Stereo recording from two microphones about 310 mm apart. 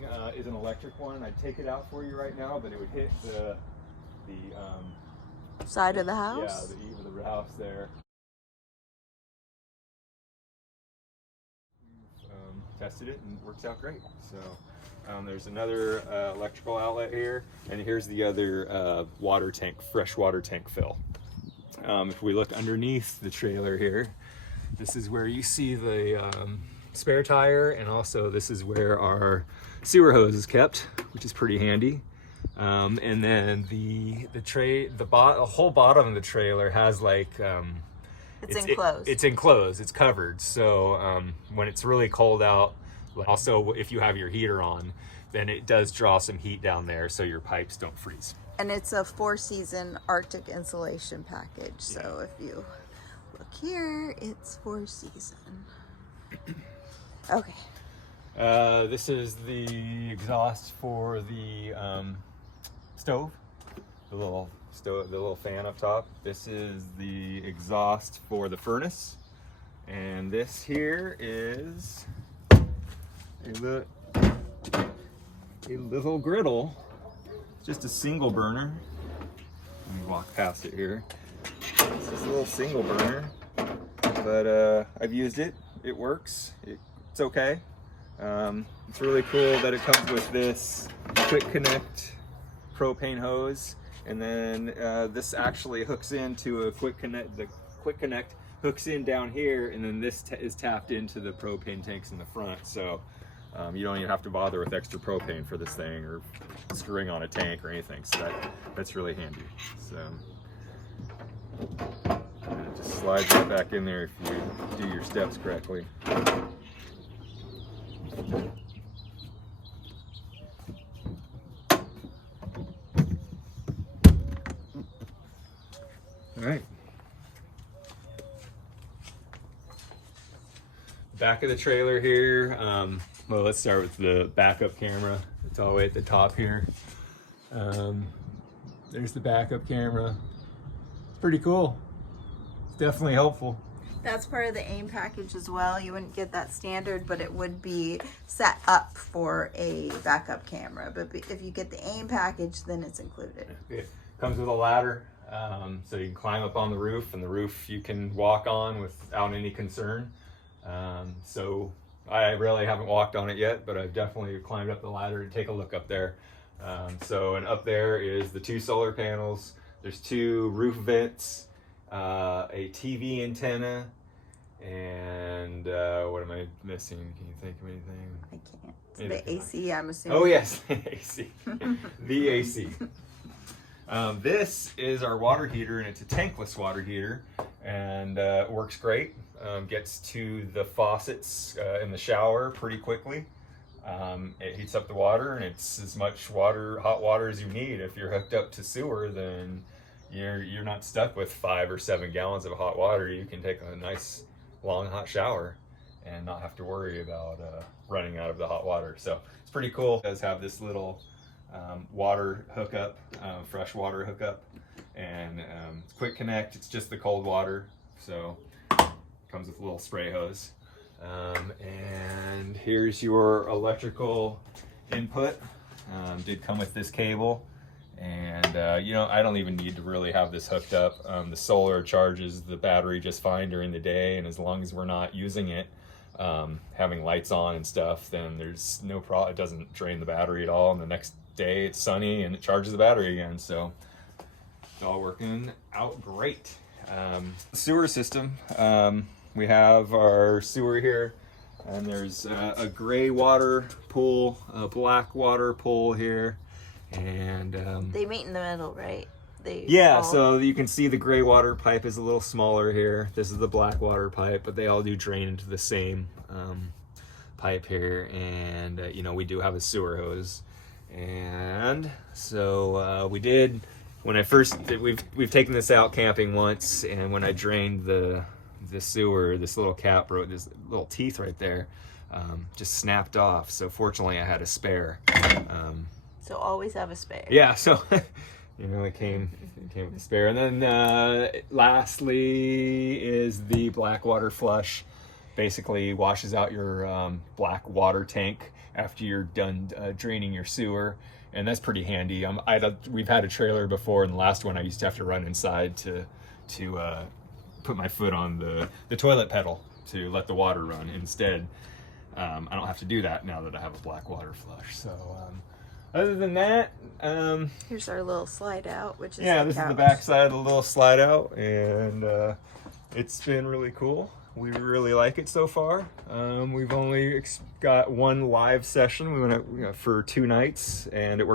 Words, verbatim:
uh, is an electric one. I'd take it out for you right now, but it would hit the the um, side of the house. Yeah, the eave of the house there. Um, tested it and it works out great. So um, there's another uh, electrical outlet here, and here's the other uh, water tank, fresh water tank fill. Um, if we look underneath the trailer here, this is where you see the um, spare tire, and also this is where our sewer hose is kept, which is pretty handy. Um, and then the the tray, the, bo the whole bottom of the trailer has like um, it's, it's enclosed. It, it's enclosed. It's covered. So um, when it's really cold out, also if you have your heater on, then it does draw some heat down there, so your pipes don't freeze. And it's a four-season Arctic insulation package. So yeah. If you look here, it's four-season. Okay. Uh, this is the exhaust for the um, stove, the little stove, the little fan up top. This is the exhaust for the furnace, and this here is a, li a little griddle. Just a single burner. Let me walk past it here. It's just a little single burner, but uh, I've used it. It works. It, it's okay. Um, it's really cool that it comes with this quick connect propane hose, and then uh, this actually hooks into a quick connect. The quick connect hooks in down here, and then this t is tapped into the propane tanks in the front. So um, you don't even have to bother with extra propane for this thing or screwing on a tank or anything. So that that's really handy. So and it just slides right back in there if you do your steps correctly. All right. Back of the trailer here. Um, well, let's start with the backup camera. It's all the way at the top here. Um, there's the backup camera. It's pretty cool. It's definitely helpful. That's part of the AIM package as well. You wouldn't get that standard, but it would be set up for a backup camera. But if you get the AIM package, then it's included. It comes with a ladder, um, so you can climb up on the roof, and the roof you can walk on without any concern. Um, so I really haven't walked on it yet, but I've definitely climbed up the ladder to take a look up there. Um, so, and up there is the two solar panels. There's two roof vents. Uh, a T V antenna, And uh, what am I missing? Can you think of anything? I can't. Anything the A C, I'm assuming. Oh yes, the A C. The A C. Um, this is our water heater, and it's a tankless water heater, and uh, works great. Um, gets to the faucets uh, in the shower pretty quickly. Um, it heats up the water, and it's as much water, hot water as you need. If you're hooked up to sewer, then you're you're not stuck with five or seven gallons of hot water. You can take a nice long hot shower and not have to worry about uh, running out of the hot water. So it's pretty cool. It does have this little um, water hookup, uh, fresh water hookup, and um, it's quick connect. It's just the cold water, so it comes with a little spray hose. Um, and here's your electrical input. Um, did come with this cable, and uh, you know, I don't even need to really have this hooked up. Um, the solar charges the battery just fine during the day, and as long as we're not using it, um, having lights on and stuff, then there's no problem. It doesn't drain the battery at all, and the next day it's sunny and it charges the battery again. So it's all working out great. Um, sewer system. Um, we have our sewer here, and there's uh, a gray water pool, a black water pool here, and um, they meet in the middle, right? They yeah, all... so you can see the gray water pipe is a little smaller here. This is the black water pipe, but they all do drain into the same um, pipe here, and uh, you know, we do have a sewer hose. And so uh, we did, when I first, we've we've taken this out camping once, and when I drained the the sewer, this little cap broke, this little teeth right there, um, just snapped off. So fortunately I had a spare. Um, so always have a spare. Yeah, so you know, it came it came with a spare. And then uh, lastly is the black water flush. Basically washes out your um, black water tank after you're done uh, draining your sewer, and that's pretty handy. Um, I we've had a trailer before, and the last one I used to have to run inside to to uh, put my foot on the the toilet pedal to let the water run. Instead, um, I don't have to do that now that I have a black water flush. So um, other than that, um, here's our little slide out, which is yeah, this couch. Is the back side of the little slide out, and uh, it's been really cool. We really like it so far. Um, we've only got one live session we went for two nights, and it worked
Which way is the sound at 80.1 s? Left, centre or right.
Left.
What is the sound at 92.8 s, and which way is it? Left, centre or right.
Speech, centre.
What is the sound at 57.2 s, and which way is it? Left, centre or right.
A woman's voice, centre.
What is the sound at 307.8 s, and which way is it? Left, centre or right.
Speech, centre.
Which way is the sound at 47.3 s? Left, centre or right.
Left.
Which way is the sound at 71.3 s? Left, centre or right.
Centre.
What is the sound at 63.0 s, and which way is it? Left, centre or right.
A woman's voice, centre.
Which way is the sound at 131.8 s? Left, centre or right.
Left.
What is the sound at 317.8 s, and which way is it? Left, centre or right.
Speech, centre.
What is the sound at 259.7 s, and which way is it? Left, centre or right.
Speech, left.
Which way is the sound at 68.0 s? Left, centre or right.
Centre.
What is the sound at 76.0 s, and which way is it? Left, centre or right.
Speech, left.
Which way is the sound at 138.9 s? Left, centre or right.
Centre.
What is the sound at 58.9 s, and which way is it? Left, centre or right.
A woman's voice, centre.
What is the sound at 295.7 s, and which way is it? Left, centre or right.
Speech, centre.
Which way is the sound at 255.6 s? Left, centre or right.
Left.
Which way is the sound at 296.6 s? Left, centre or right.
Left.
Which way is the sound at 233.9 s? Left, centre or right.
Left.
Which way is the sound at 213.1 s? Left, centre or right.
Centre.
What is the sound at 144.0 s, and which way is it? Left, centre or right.
A woman's voice, centre.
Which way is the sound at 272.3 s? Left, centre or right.
Centre.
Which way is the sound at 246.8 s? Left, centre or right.
Left.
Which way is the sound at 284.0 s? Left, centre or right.
Left.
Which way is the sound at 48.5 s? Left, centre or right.
Centre.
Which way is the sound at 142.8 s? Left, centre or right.
Centre.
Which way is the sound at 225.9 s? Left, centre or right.
Centre.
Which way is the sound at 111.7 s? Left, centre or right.
Centre.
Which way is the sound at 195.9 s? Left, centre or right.
Centre.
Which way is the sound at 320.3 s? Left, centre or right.
Centre.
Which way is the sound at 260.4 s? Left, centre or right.
Left.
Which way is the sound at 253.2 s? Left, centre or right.
Left.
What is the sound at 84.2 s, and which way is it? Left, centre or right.
Speech, centre.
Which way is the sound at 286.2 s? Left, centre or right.
Centre.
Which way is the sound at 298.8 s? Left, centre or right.
Left.